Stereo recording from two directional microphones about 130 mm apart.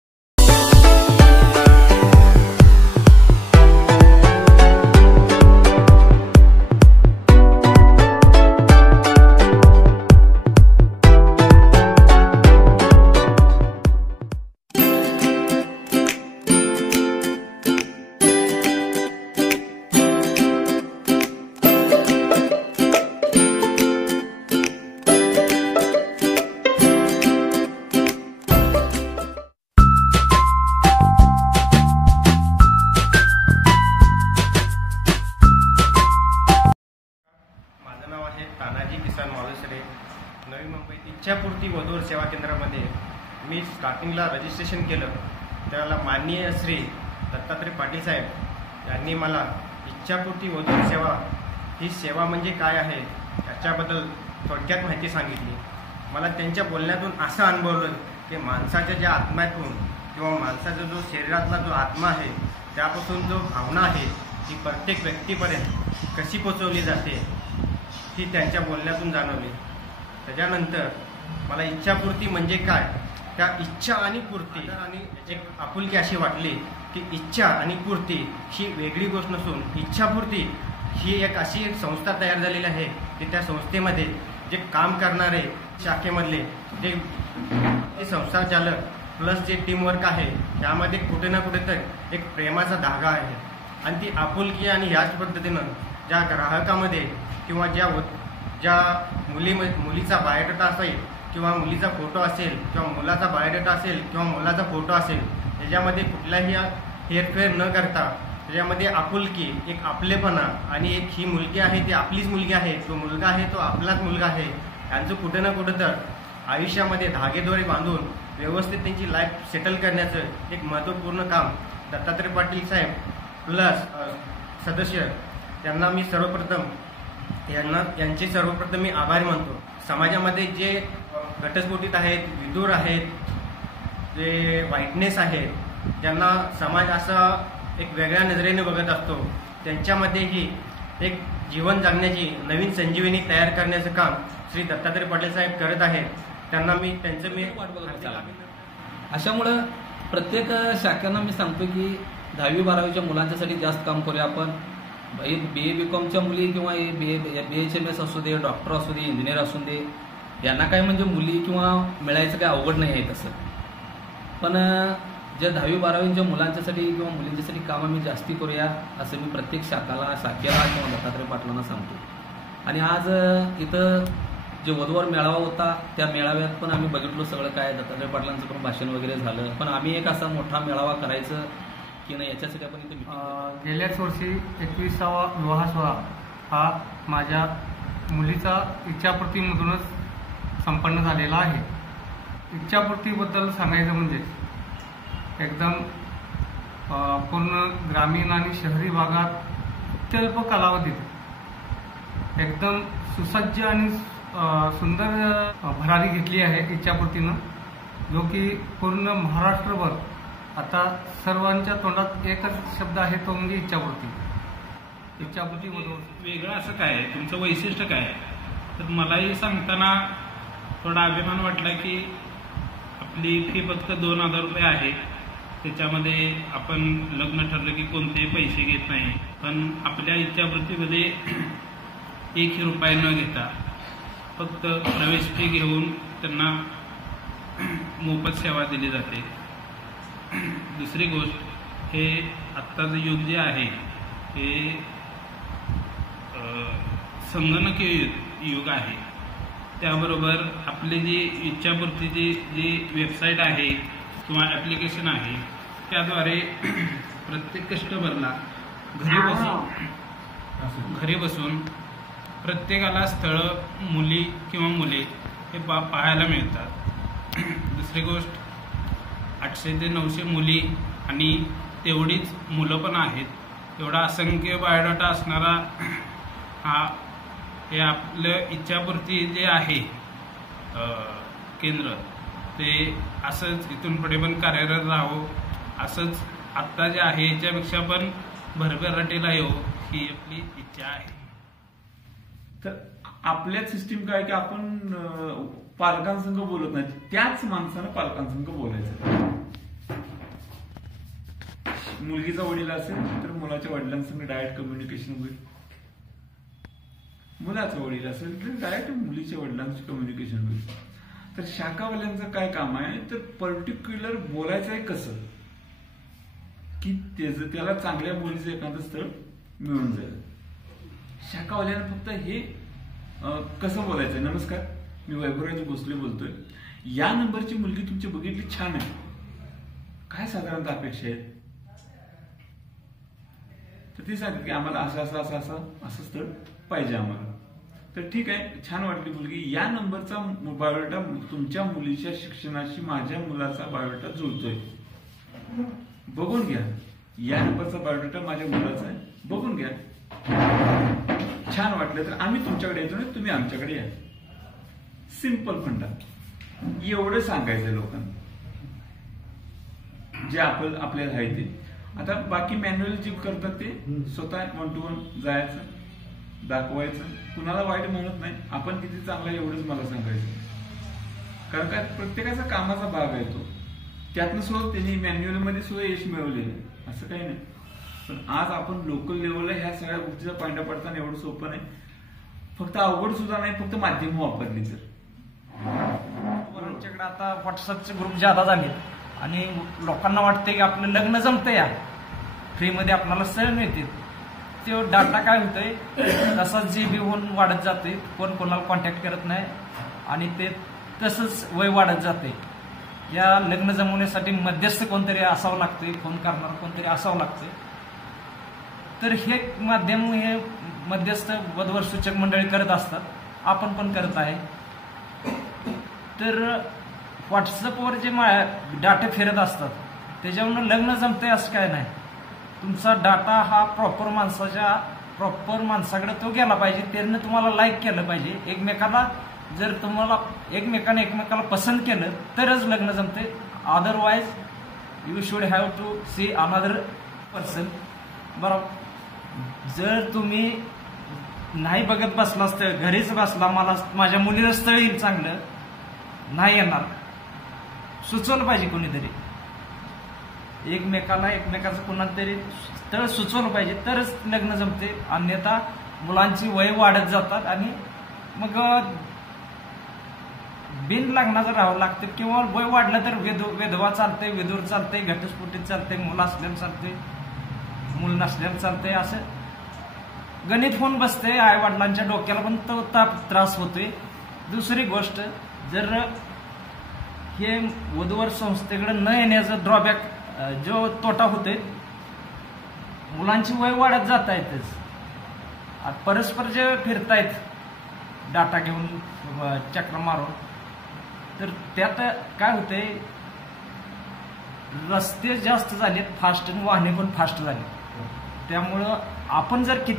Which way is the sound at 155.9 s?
20° right (ahead or behind).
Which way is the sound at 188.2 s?
15° right (ahead or behind).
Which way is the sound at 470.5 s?
20° left (ahead or behind).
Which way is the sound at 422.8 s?
15° left (ahead or behind).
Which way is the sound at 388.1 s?
15° left (ahead or behind).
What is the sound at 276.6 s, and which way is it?
A man's voice, 10° right (ahead or behind).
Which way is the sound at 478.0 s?
10° left (ahead or behind).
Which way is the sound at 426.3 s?
15° left (ahead or behind).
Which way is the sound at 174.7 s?
15° right (ahead or behind).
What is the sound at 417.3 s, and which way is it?
A man's voice, 10° left (ahead or behind).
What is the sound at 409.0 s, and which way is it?
A man's voice, 20° left (ahead or behind).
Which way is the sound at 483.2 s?
10° left (ahead or behind).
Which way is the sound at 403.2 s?
15° left (ahead or behind).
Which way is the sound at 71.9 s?
10° right (ahead or behind).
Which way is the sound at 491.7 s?
10° left (ahead or behind).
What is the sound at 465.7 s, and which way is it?
A man's voice, 20° left (ahead or behind).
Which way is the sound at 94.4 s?
15° right (ahead or behind).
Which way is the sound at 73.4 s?
10° right (ahead or behind).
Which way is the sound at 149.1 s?
15° right (ahead or behind).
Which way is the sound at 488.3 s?
15° left (ahead or behind).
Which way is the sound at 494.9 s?
20° left (ahead or behind).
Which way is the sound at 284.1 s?
10° right (ahead or behind).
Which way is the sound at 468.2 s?
20° left (ahead or behind).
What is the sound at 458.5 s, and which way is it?
A man's voice, 20° left (ahead or behind).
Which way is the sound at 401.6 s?
15° left (ahead or behind).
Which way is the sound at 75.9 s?
15° right (ahead or behind).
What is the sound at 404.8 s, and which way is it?
A man's voice, 20° left (ahead or behind).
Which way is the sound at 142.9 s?
15° right (ahead or behind).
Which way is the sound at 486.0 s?
15° left (ahead or behind).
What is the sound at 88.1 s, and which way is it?
A man's voice, 15° right (ahead or behind).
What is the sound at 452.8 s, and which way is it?
A man's voice, 10° left (ahead or behind).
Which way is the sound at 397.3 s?
15° left (ahead or behind).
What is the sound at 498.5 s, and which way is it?
A man's voice, 15° left (ahead or behind).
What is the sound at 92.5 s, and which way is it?
A man's voice, 15° right (ahead or behind).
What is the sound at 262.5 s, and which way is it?
A man's voice, 5° right (ahead or behind).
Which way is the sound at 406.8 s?
35° left (ahead or behind).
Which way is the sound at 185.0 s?
15° right (ahead or behind).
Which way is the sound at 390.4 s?
15° left (ahead or behind).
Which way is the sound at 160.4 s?
15° right (ahead or behind).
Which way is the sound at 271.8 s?
5° right (ahead or behind).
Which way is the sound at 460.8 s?
20° left (ahead or behind).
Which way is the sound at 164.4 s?
20° right (ahead or behind).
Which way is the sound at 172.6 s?
20° right (ahead or behind).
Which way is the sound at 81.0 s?
10° right (ahead or behind).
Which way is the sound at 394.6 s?
15° left (ahead or behind).